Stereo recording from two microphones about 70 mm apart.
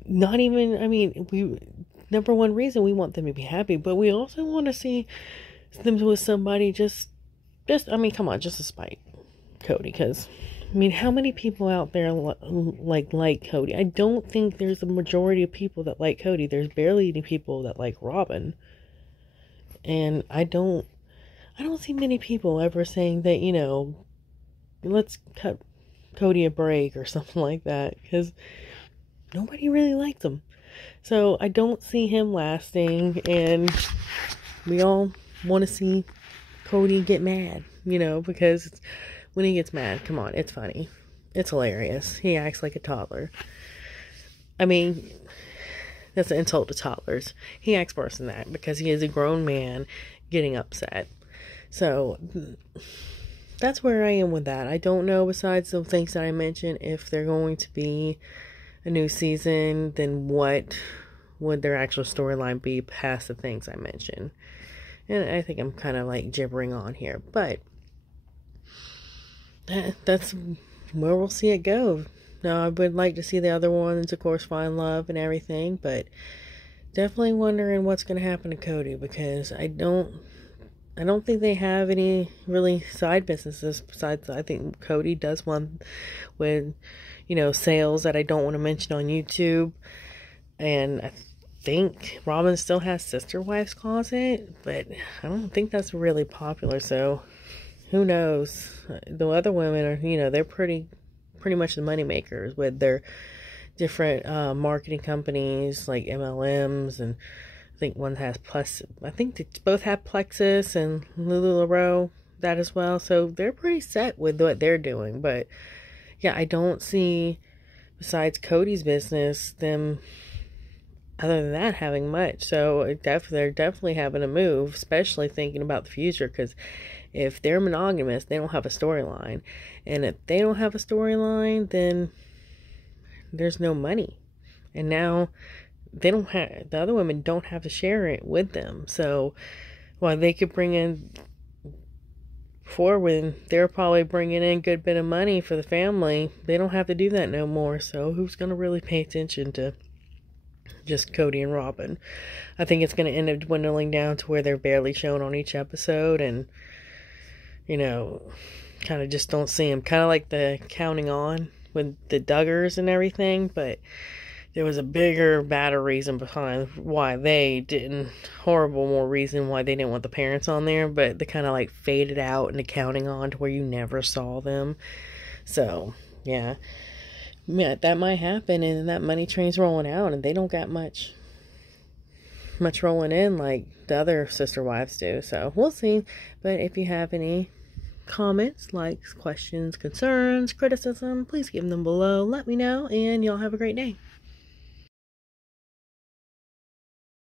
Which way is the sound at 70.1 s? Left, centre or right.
Right.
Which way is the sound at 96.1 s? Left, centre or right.
Right.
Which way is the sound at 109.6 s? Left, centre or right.
Right.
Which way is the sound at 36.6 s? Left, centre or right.
Right.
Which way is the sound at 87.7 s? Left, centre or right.
Right.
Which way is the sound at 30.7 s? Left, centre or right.
Centre.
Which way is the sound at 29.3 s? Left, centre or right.
Left.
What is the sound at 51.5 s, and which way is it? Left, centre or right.
Speech, right.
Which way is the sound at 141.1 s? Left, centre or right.
Centre.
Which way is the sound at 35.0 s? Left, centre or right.
Right.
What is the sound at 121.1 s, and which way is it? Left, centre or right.
Speech, right.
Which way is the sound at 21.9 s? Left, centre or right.
Centre.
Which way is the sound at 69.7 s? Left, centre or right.
Right.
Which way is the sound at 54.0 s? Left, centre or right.
Right.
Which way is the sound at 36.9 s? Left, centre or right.
Right.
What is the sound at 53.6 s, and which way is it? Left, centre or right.
Speech, right.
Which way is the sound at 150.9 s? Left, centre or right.
Right.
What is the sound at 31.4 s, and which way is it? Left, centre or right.
Speech, left.